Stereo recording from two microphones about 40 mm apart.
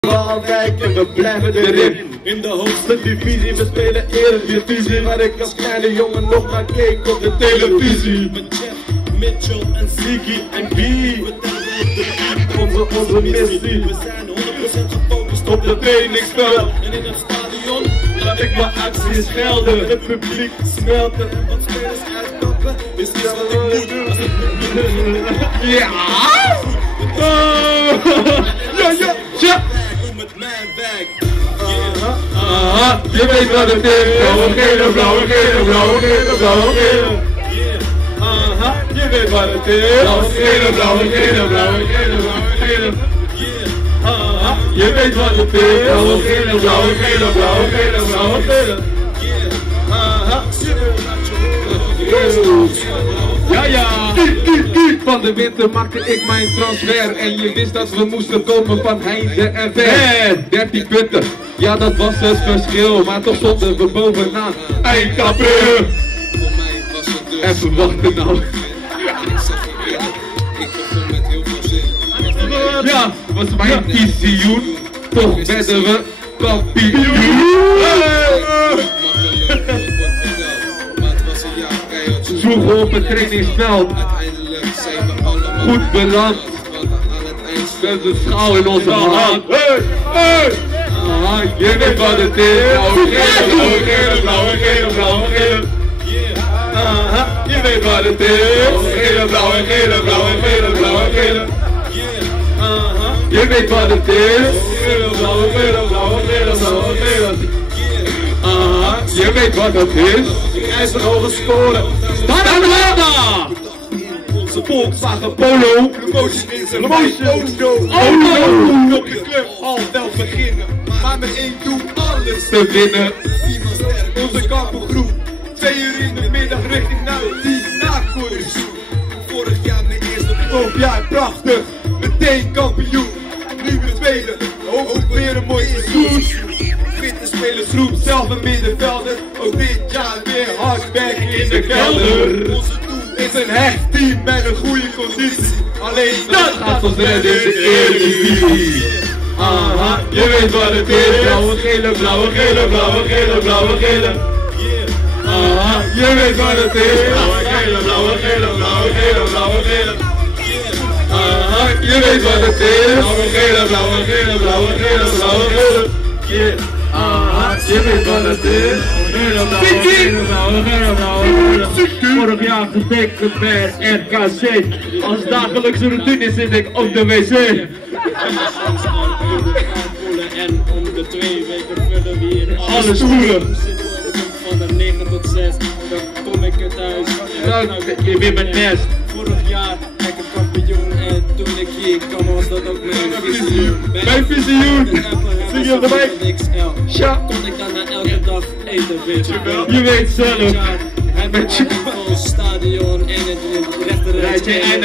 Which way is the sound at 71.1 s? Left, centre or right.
Left.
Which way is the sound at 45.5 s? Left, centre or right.
Left.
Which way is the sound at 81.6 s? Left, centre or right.
Left.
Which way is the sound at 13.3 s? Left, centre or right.
Left.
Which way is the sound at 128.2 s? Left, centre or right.
Left.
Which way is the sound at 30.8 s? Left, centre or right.
Centre.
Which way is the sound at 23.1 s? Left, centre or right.
Left.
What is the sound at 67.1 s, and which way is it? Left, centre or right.
Music, left.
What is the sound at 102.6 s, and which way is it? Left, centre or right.
Music, left.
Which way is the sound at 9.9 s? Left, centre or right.
Left.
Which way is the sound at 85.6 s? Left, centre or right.
Left.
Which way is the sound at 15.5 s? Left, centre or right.
Left.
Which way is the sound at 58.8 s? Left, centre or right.
Centre.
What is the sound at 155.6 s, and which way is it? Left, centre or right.
Speech, left.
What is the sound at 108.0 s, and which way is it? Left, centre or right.
A man's voice, centre.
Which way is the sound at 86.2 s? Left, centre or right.
Centre.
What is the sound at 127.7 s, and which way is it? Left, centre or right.
Music, left.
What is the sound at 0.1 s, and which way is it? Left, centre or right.
Music, left.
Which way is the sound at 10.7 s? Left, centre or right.
Left.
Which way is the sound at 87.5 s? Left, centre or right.
Left.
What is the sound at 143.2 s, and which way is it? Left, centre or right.
Speech, left.